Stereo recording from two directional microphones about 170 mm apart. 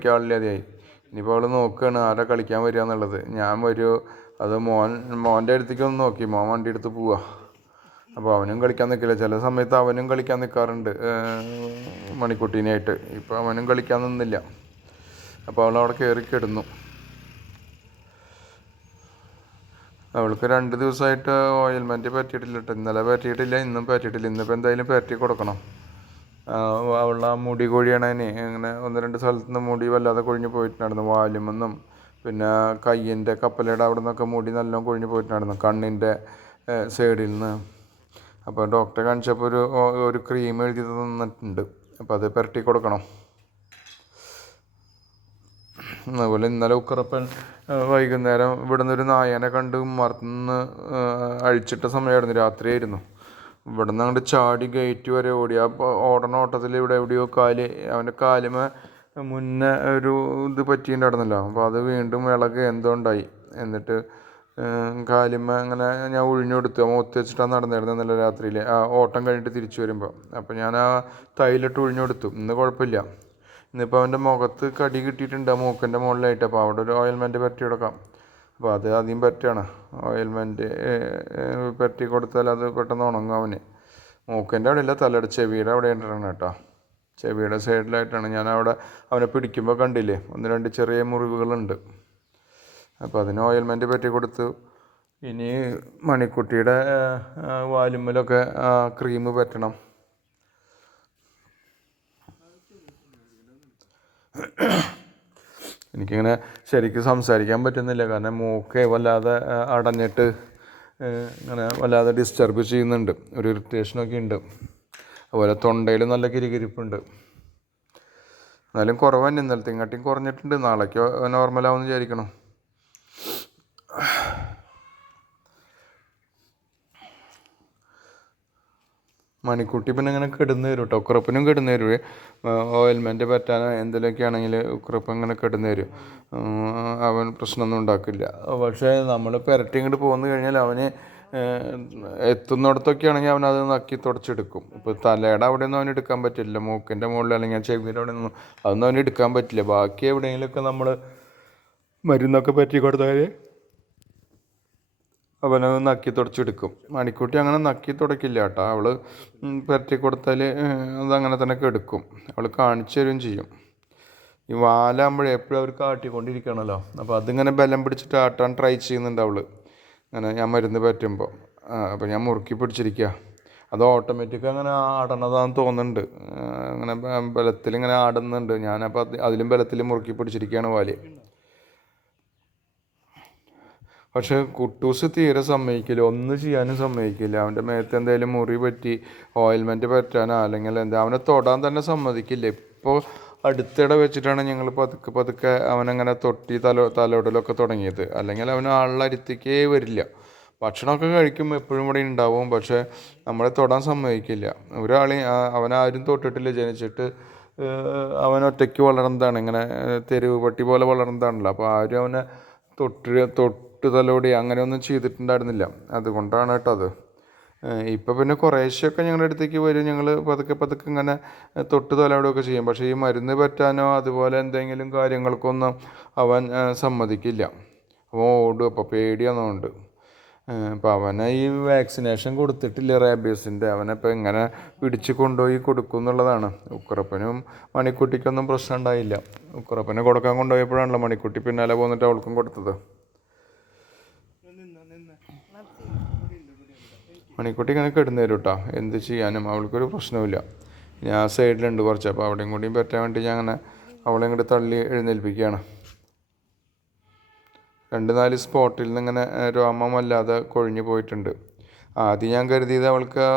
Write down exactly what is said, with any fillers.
കളിക്കാളില്ലാതെയായി. ഇനിയിപ്പോൾ അവൾ നോക്കുകയാണ് ആരാ കളിക്കാൻ വരിക എന്നുള്ളത്. ഞാൻ വരുമോ അത് മോൻ മോൻ്റെ അടുത്തേക്ക് ഒന്ന് നോക്കി. മോൻ വണ്ടി എടുത്ത് പോവുക. അപ്പോൾ അവനും കളിക്കാൻ നിൽക്കില്ല. ചില സമയത്ത് അവനും കളിക്കാൻ നിൽക്കാറുണ്ട് മണിക്കുട്ടീനായിട്ട്. ഇപ്പോൾ അവനും കളിക്കാൻ നിന്നില്ല. അപ്പോൾ അവളവിടെ കയറി കിടന്നു. അവൾക്ക് രണ്ട് ദിവസമായിട്ട് ഓയിൽമെൻറ്റ് പറ്റിയിട്ടില്ല കേട്ടോ. ഇന്നലെ പറ്റിയിട്ടില്ല, ഇന്നും പറ്റിയിട്ടില്ല. ഇന്നിപ്പോൾ എന്തായാലും പറ്റി കൊടുക്കണം. അവളുടെ ആ മുടി കൊഴിയണേന് ഇങ്ങനെ ഒന്ന് രണ്ട് സ്ഥലത്ത് നിന്ന് മുടി വല്ലാതെ കൊഴിഞ്ഞ് പോയിട്ടുണ്ടായിരുന്നു. വാലുമെന്നും പിന്നെ കയ്യിൻ്റെ കപ്പലയുടെ അവിടെ നിന്നൊക്കെ മുടി നല്ലോണം കൊഴിഞ്ഞ് പോയിട്ടുണ്ടായിരുന്നു, കണ്ണിൻ്റെ സൈഡിൽ നിന്ന്. അപ്പോൾ ഡോക്ടറെ കാണിച്ചപ്പോൾ ഒരു ഒരു ക്രീം എഴുതി തന്നിട്ടുണ്ട്. അപ്പോൾ അത് പുരട്ടി കൊടുക്കണം. അതുപോലെ ഇന്നലെ ഉക്കറപ്പൻ വൈകുന്നേരം ഇവിടെ നിന്നൊരു നായനെ കണ്ട് മറന്ന് അഴിച്ചിട്ട സമയമായിരുന്നു, രാത്രിയായിരുന്നു. ഇവിടെ നിന്ന് അങ്ങോട്ട് ചാടി ഗേറ്റ് വരെ ഓടി. ആ ഓടണ ഓട്ടത്തിൽ ഇവിടെ എവിടെയോ കാല് അവൻ്റെ കാലുമ മുന്നേ ഒരു ഇത് പറ്റിയിട്ടുണ്ടായിരുന്നല്ലോ. അപ്പോൾ അത് വീണ്ടും ഇളക് എന്തോ ഉണ്ടായി. എന്നിട്ട് കാലുമ അങ്ങനെ ഞാൻ ഒഴിഞ്ഞു കൊടുത്തു. ഒത്തി വെച്ചിട്ടാണ് നടന്നിരുന്നത് ഇന്നലെ രാത്രിയിൽ ആ ഓട്ടം കഴിഞ്ഞിട്ട് തിരിച്ചു വരുമ്പോൾ. അപ്പോൾ ഞാൻ ആ തൈലിട്ട് ഒഴിഞ്ഞു കൊടുത്തു. ഇന്ന് കുഴപ്പമില്ല. ഇന്നിപ്പോൾ അവൻ്റെ മുഖത്ത് കടി കിട്ടിയിട്ടുണ്ട് മൂക്കൻ്റെ മുകളിലായിട്ട്. അപ്പോൾ അവിടെ ഒരു ഓയിൽമെൻറ്റ് പരട്ടി കൊടുക്കാം. അപ്പോൾ അത് ആദ്യം പറ്റുകയാണ്. ഓയിൽമെൻറ്റ് പരട്ടി കൊടുത്താൽ അത് പെട്ടെന്ന് ഉണങ്ങും. അവന് മൂക്കൻ്റെ അവിടെ ഇല്ല, തലയുടെ ചെവിയുടെ അവിടെ ഉണ്ടാണ് കേട്ടോ. ചെവിയുടെ സൈഡിലായിട്ടാണ്. ഞാൻ അവിടെ അവനെ പിടിക്കുമ്പോൾ കണ്ടില്ലേ ഒന്ന് രണ്ട് ചെറിയ മുറിവുകളുണ്ട്. അപ്പോൾ അതിന് ഓയിൽമെൻറ്റ് പറ്റി കൊടുത്തു. ഇനി മണിക്കുട്ടിയുടെ വാലുമ്മലൊക്കെ ക്രീം പറ്റണം. എനിക്കിങ്ങനെ ശരിക്കും സംസാരിക്കാൻ പറ്റുന്നില്ല, കാരണം മൂക്കെ വല്ലാതെ അടഞ്ഞിട്ട് ഇങ്ങനെ വല്ലാതെ ഡിസ്റ്റർബ് ചെയ്യുന്നുണ്ട്. ഒരു ഇറിറ്റേഷനൊക്കെ ഉണ്ട്. അതുപോലെ തൊണ്ടയിൽ നല്ല കിരികിരിപ്പുണ്ട്. എന്നാലും കുറവന്നെ, ഇന്നലത്തെ ഇങ്ങോട്ടും കുറഞ്ഞിട്ടുണ്ട്. നാളേക്ക് നോർമലാവുമെന്ന് വിചാരിക്കണം. മണിക്കുട്ടി പിന്നെ ഇങ്ങനെ കിടന്നു വരും കേട്ടോ. ഉക്രപ്പനും കിടന്നു വരും. ഓയിൽമെൻറ്റ് പറ്റാനോ എന്തെങ്കിലുമൊക്കെ ആണെങ്കിൽ ഉക്രപ്പൻ ഇങ്ങനെ കിടന്നു വരും. അവൻ പ്രശ്നമൊന്നും ഉണ്ടാക്കില്ല. പക്ഷേ നമ്മൾ പുരട്ടി ഇങ്ങോട്ട് പോന്നു കഴിഞ്ഞാൽ അവന് എത്തുന്നിടത്തൊക്കെ ആണെങ്കിൽ അവനത് നക്കി തുടച്ചെടുക്കും. ഇപ്പോൾ തലയുടെ അവിടെ ഒന്നും അവന് എടുക്കാൻ പറ്റില്ല. മൂക്കിൻ്റെ മുകളിൽ അല്ലെങ്കിൽ ചെവിയുടെ അവിടെ ഒന്നും അതൊന്നും അവന് എടുക്കാൻ പറ്റില്ല. ബാക്കി എവിടെയെങ്കിലുമൊക്കെ നമ്മൾ മരുന്നൊക്കെ പറ്റി കൊടുത്താൽ അവനത് നക്കി തുടച്ചെടുക്കും. മണിക്കുട്ടി അങ്ങനെ നക്കി തുടക്കില്ല കേട്ടോ. അവൾ പരട്ടി കൊടുത്താൽ അതങ്ങനെ തന്നെ എടുക്കും. അവൾ കാണിച്ചു തരുകയും ചെയ്യും. ഈ വാലാകുമ്പോഴേ എപ്പോഴും അവർ കാട്ടിക്കൊണ്ടിരിക്കണമല്ലോ. അപ്പോൾ അതിങ്ങനെ ബലം പിടിച്ചിട്ട് ആട്ടാൻ ട്രൈ ചെയ്യുന്നുണ്ട് അവൾ. അങ്ങനെ ഞാൻ മരുന്ന് പറ്റുമ്പോൾ അപ്പോൾ ഞാൻ മുറുക്കി പിടിച്ചിരിക്കുക. അത് ഓട്ടോമാറ്റിക് അങ്ങനെ ആടണതാണെന്ന് തോന്നുന്നുണ്ട്. അങ്ങനെ ബലത്തിൽ ഇങ്ങനെ ആടുന്നുണ്ട്. ഞാനപ്പോൾ അതിലും ബലത്തിൽ മുറുക്കി പിടിച്ചിരിക്കുകയാണ് വാല്. പക്ഷേ കുട്ടൂസ് തീരെ സമ്മതിക്കില്ല, ഒന്നും ചെയ്യാനും സമ്മതിക്കില്ല. അവൻ്റെ മേത്ത് എന്തെങ്കിലും മുറി പറ്റി ഓയിൽമെൻറ്റ് പറ്റാനോ അല്ലെങ്കിൽ എന്താ അവനെ തൊടാൻ തന്നെ സമ്മതിക്കില്ല. ഇപ്പോൾ അടുത്തിടെ വെച്ചിട്ടാണ് ഞങ്ങൾ പതുക്കെ പതുക്കെ അവനങ്ങനെ തൊട്ടി തല തലോടലൊക്കെ തുടങ്ങിയത്. അല്ലെങ്കിൽ അവൻ ആളുടെ അടുത്തേക്കേ വരില്ല. ഭക്ഷണമൊക്കെ കഴിക്കുമ്പോൾ എപ്പോഴും ഇവിടെ ഉണ്ടാവും, പക്ഷേ നമ്മളെ തൊടാൻ സമ്മതിക്കില്ല. ഒരാളെയും അവനാരും തൊട്ടിട്ടില്ല. ജനിച്ചിട്ട് അവൻ ഒറ്റയ്ക്ക് വളർന്നതാണ്, ഇങ്ങനെ തെരുവ് പട്ടി പോലെ വളർന്നതാണല്ലോ. അപ്പോൾ ആരും അവനെ തൊട്ട് തൊട്ട് തലോടി അങ്ങനെയൊന്നും ചെയ്തിട്ടുണ്ടായിരുന്നില്ല. അതുകൊണ്ടാണ് കേട്ടോ അത്. ഇപ്പോൾ പിന്നെ കുറേശ്ശെയൊക്കെ ഞങ്ങളുടെ അടുത്തേക്ക് വരും. ഞങ്ങൾ പതുക്കെ പതുക്കെ ഇങ്ങനെ തൊട്ട് തലോടുകയൊക്കെ ചെയ്യും. പക്ഷേ ഈ മരുന്ന് പറ്റാനോ അതുപോലെ എന്തെങ്കിലും കാര്യങ്ങൾക്കൊന്നും അവൻ സമ്മതിക്കില്ല. അവൻ ഓടും. അപ്പോൾ പേടിയാണെന്നുണ്ട്. അപ്പോൾ അവനെ ഈ വാക്സിനേഷൻ കൊടുത്തിട്ടില്ല റാബീസിൻ്റെ. അവനിപ്പോൾ എങ്ങനെ പിടിച്ച് കൊണ്ടുപോയി കൊടുക്കും എന്നുള്ളതാണ്. ഉക്രപ്പനും മണിക്കുട്ടിക്കൊന്നും പ്രശ്നം ഉണ്ടായില്ല. ഉക്രപ്പനെ കൊടുക്കാൻ കൊണ്ടുപോയപ്പോഴാണല്ലോ മണിക്കുട്ടി പിന്നാലെ പോന്നിട്ട് അവൾക്കും കൊടുത്തത്. മണിക്കുട്ടി ഇങ്ങനെ കിടന്നു തരും കേട്ടോ. എന്ത് ചെയ്യാനും അവൾക്കൊരു പ്രശ്നമില്ല. ഞാൻ സൈഡിലുണ്ട് കുറച്ച്. അപ്പോൾ അവിടെയും കൂടിയും പറ്റാൻ വേണ്ടി ഞാൻ അങ്ങനെ അവളെ ഇങ്ങോട്ട് തള്ളി എഴുന്നേൽപ്പിക്കുകയാണ്. രണ്ട് നാല് സ്പോട്ടിൽ നിന്ന് ഇങ്ങനെ രോമം വല്ലാതെ കൊഴിഞ്ഞു പോയിട്ടുണ്ട്. ആദ്യം ഞാൻ കരുതിയത് അവൾക്ക്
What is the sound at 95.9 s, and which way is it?
A man's voice, 10° right (ahead or behind).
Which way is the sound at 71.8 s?
10° right (ahead or behind).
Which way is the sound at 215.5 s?
15° right (ahead or behind).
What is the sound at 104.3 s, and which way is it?
Throat clearing, centre (ahead or behind).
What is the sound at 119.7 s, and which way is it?
Speech, 10° right (ahead or behind).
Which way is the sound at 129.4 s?
5° right (ahead or behind).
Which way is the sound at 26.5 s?
Centre (ahead or behind).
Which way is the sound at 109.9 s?
20° right (ahead or behind).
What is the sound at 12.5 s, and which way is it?
Speech, 5° right (ahead or behind).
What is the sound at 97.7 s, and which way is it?
A man's voice, 10° right (ahead or behind).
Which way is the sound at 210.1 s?
10° right (ahead or behind).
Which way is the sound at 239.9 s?
10° left (ahead or behind).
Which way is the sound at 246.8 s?
Centre (ahead or behind).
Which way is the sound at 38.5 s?
10° right (ahead or behind).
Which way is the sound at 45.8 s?
5° right (ahead or behind).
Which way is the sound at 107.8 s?
Centre (ahead or behind).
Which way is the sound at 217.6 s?
Centre (ahead or behind).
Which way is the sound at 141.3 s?
Centre (ahead or behind).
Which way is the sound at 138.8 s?
25° right (ahead or behind).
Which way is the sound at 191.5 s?
Centre (ahead or behind).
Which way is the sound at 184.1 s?
5° right (ahead or behind).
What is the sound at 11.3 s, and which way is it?
Speech, 25° right (ahead or behind).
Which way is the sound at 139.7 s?
Centre (ahead or behind).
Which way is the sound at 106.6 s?
Centre (ahead or behind).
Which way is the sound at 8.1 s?
25° right (ahead or behind).